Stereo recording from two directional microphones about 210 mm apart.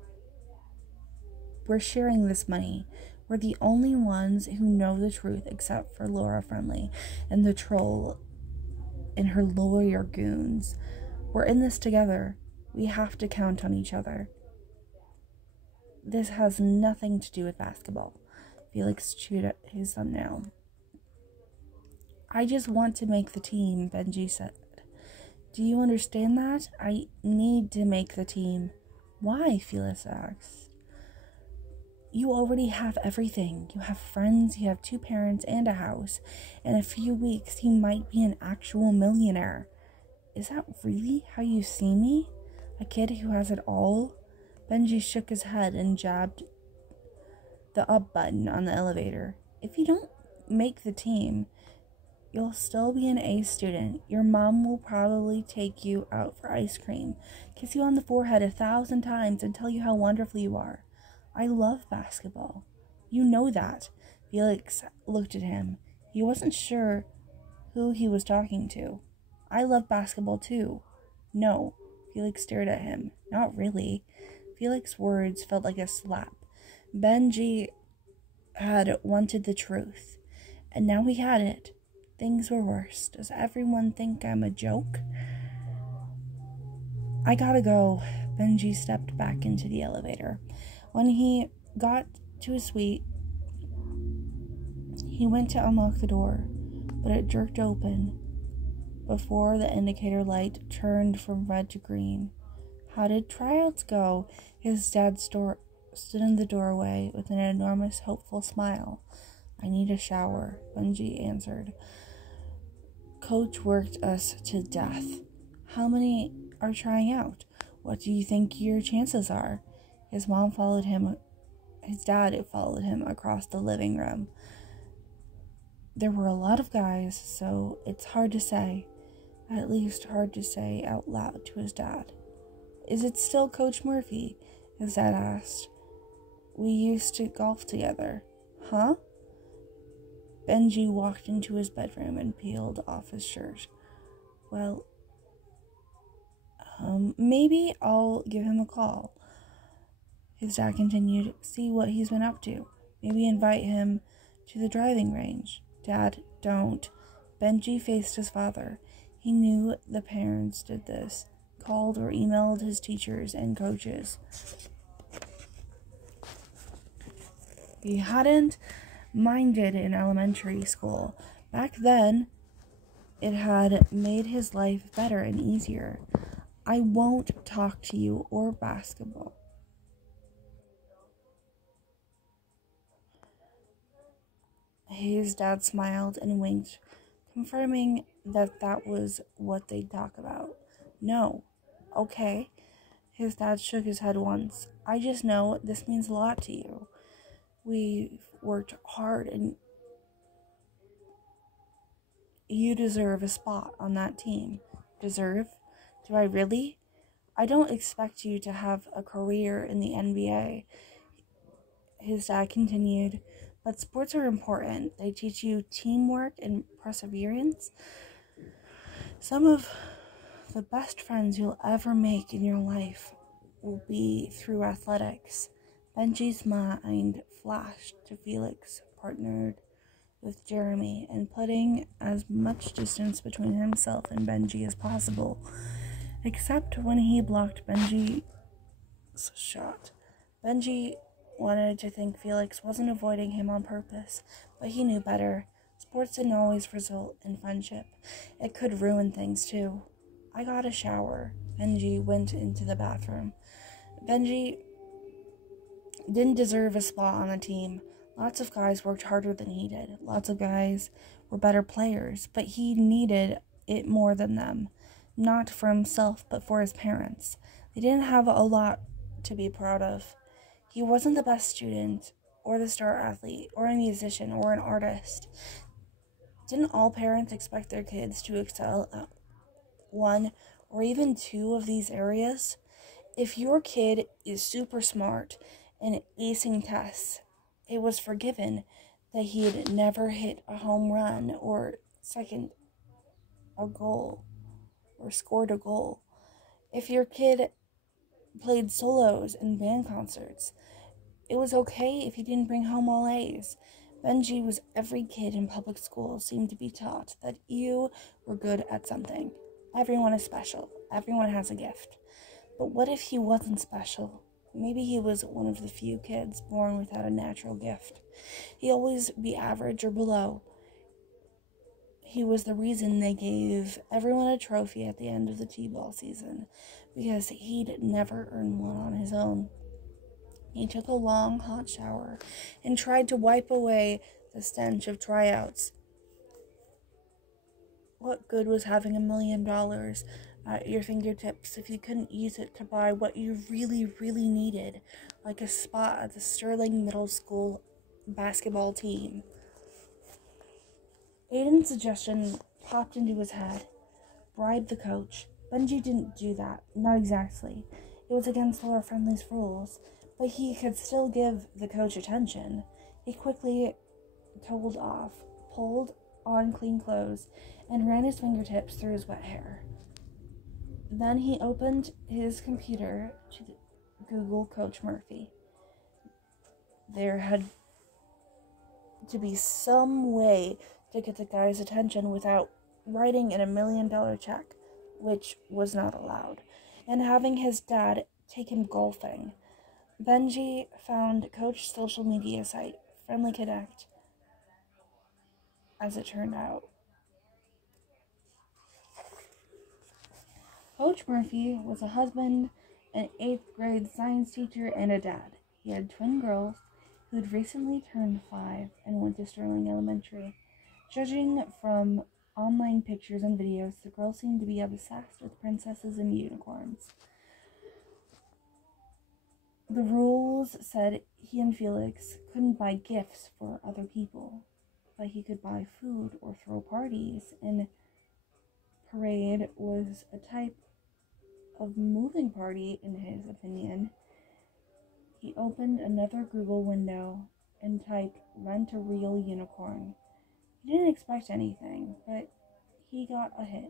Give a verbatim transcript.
we're sharing this money. We're the only ones who know the truth except for Laura Friendly and the troll and her lawyer goons. We're in this together. We have to count on each other. This has nothing to do with basketball. Felix chewed at his thumbnail. I just want to make the team, Benji said. Do you understand that? I need to make the team. Why? Felix asked. You already have everything. You have friends, you have two parents and a house. In a few weeks, you might be an actual millionaire. Is that really how you see me? A kid who has it all? Benji shook his head and jabbed the up button on the elevator. If you don't make the team, you'll still be an A student. Your mom will probably take you out for ice cream, kiss you on the forehead a thousand times, and tell you how wonderful you are. I love basketball. You know that. Felix looked at him. He wasn't sure who he was talking to. I love basketball too. No. Felix stared at him. Not really. Felix's words felt like a slap. Benji had wanted the truth, and now he had it. Things were worse. Does everyone think I'm a joke? I gotta go. Benji stepped back into the elevator. When he got to his suite, he went to unlock the door, but it jerked open before the indicator light turned from red to green. How did tryouts go? His dad store- stood in the doorway with an enormous, hopeful smile. I need a shower, Benji answered. Coach worked us to death. How many are trying out? What do you think your chances are? His mom followed him. His dad followed him across the living room. There were a lot of guys, so it's hard to say. At least hard to say out loud to his dad. Is it still Coach Murphy? His dad asked. We used to golf together. Huh? Benji walked into his bedroom and peeled off his shirt. Well, um, maybe I'll give him a call. His dad continued, see what he's been up to. Maybe invite him to the driving range. Dad, don't. Benji faced his father. He knew the parents did this. Called or emailed his teachers and coaches. He hadn't minded in elementary school. Back then, it had made his life better and easier. I won't talk to you or basketball. His dad smiled and winked, confirming that that was what they'd talk about. No. Okay. His dad shook his head once. I just know this means a lot to you. We've worked hard and you deserve a spot on that team. Deserve? Do I really? I don't expect you to have a career in the N B A. His dad continued, but sports are important. They teach you teamwork and perseverance. Some of the best friends you'll ever make in your life will be through athletics. Benji's mind flashed to Felix, partnered with Jeremy, and putting as much distance between himself and Benji as possible, except when he blocked Benji's shot. Benji wanted to think Felix wasn't avoiding him on purpose, but he knew better. Sports didn't always result in friendship. It could ruin things too. I got a shower. Benji went into the bathroom. Benji didn't deserve a spot on the team. Lots of guys worked harder than he did. Lots of guys were better players, but he needed it more than them. Not for himself, but for his parents. They didn't have a lot to be proud of. He wasn't the best student, or the star athlete, or a musician, or an artist. Didn't all parents expect their kids to excel at one or even two of these areas? If your kid is super smart and acing tests, it was forgiven that he had never hit a home run or second a goal or scored a goal. If your kid played solos in band concerts, it was okay if he didn't bring home all A's. Benji was every kid in public school seemed to be taught that you were good at something. Everyone is special. Everyone has a gift. But what if he wasn't special? Maybe he was one of the few kids born without a natural gift. He'd always be average or below. He was the reason they gave everyone a trophy at the end of the T-ball season, because he'd never earned one on his own. He took a long, hot shower and tried to wipe away the stench of tryouts. What good was having a million dollars at your fingertips if you couldn't use it to buy what you really, really needed, like a spot at the Sterling Middle School basketball team? Aiden's suggestion popped into his head. Bribe the coach. Benji didn't do that. Not exactly. It was against Laura Friendly's rules, but he could still give the coach attention. He quickly told off, pulled on clean clothes, and ran his fingertips through his wet hair. Then he opened his computer to Google Coach Murphy. There had to be some way to get the guy's attention without writing in a million dollar check, which was not allowed, and having his dad take him golfing. Benji found Coach's social media site, Friendly Connect, as it turned out. Coach Murphy was a husband, an eighth grade science teacher, and a dad. He had twin girls who had recently turned five and went to Sterling Elementary. Judging from online pictures and videos, the girls seemed to be obsessed with princesses and unicorns. The rules said he and Felix couldn't buy gifts for other people, but he could buy food or throw parties, and parade was a type of moving party, in his opinion. He opened another Google window and typed "rent a real unicorn." He didn't expect anything, but he got a hit.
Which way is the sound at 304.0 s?
60° right (ahead or behind).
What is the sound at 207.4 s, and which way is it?
Speech, 75° right (ahead or behind).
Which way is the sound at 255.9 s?
60° right (ahead or behind).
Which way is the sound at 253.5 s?
60° right (ahead or behind).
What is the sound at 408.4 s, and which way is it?
Speech, 45° right (ahead or behind).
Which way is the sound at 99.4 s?
60° right (ahead or behind).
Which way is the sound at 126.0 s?
60° right (ahead or behind).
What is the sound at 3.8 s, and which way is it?
Speech, 55° right (ahead or behind).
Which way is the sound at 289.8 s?
65° right (ahead or behind).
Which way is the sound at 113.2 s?
65° right (ahead or behind).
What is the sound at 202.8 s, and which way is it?
Speech, 75° right (ahead or behind).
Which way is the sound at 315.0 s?
60° right (ahead or behind).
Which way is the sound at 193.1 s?
75° right (ahead or behind).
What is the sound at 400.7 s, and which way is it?
Speech, 45° right (ahead or behind).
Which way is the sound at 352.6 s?
55° right (ahead or behind).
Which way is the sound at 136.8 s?
65° right (ahead or behind).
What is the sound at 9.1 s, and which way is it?
Speech, 60° right (ahead or behind).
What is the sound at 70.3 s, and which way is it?
Speech, 60° right (ahead or behind).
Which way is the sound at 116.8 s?
65° right (ahead or behind).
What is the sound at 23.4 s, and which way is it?
A woman's voice, 60° right (ahead or behind).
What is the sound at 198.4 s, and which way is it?
Speech, 70° right (ahead or behind).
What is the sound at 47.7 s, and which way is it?
Speech, 60° right (ahead or behind).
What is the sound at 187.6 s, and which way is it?
Speech, 90° right.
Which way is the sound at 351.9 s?
55° right (ahead or behind).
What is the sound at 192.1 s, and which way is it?
Speech, 90° right.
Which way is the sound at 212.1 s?
80° right.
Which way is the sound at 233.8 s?
60° right (ahead or behind).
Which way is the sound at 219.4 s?
85° right.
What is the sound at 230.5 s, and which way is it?
Speech, 90° right.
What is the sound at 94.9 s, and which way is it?
A woman's voice, 60° right (ahead or behind).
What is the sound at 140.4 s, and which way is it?
Speech, 65° right (ahead or behind).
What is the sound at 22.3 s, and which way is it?
Speech, 60° right (ahead or behind).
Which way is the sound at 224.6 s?
90° right.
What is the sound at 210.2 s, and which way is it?
Speech, 90° right.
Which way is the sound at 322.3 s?
65° right (ahead or behind).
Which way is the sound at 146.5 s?
60° right (ahead or behind).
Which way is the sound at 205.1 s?
90° right.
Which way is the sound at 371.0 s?
55° right (ahead or behind).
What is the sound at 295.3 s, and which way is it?
Speech, 55° right (ahead or behind).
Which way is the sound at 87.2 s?
60° right (ahead or behind).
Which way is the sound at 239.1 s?
60° right (ahead or behind).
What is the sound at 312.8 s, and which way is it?
Speech, 60° right (ahead or behind).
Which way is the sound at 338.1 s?
60° right (ahead or behind).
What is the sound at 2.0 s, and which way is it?
Speech, 60° right (ahead or behind).